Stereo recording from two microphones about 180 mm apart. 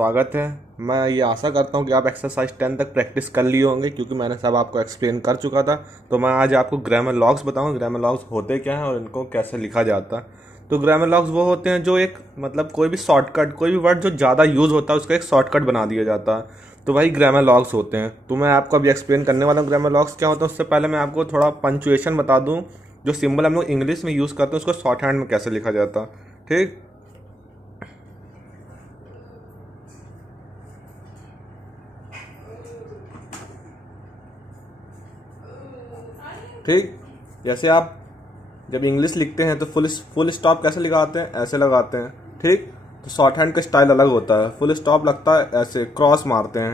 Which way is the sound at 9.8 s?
5° right (ahead or behind).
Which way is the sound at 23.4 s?
Centre (ahead or behind).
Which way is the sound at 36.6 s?
20° left (ahead or behind).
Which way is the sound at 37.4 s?
25° left (ahead or behind).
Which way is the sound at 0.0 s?
10° right (ahead or behind).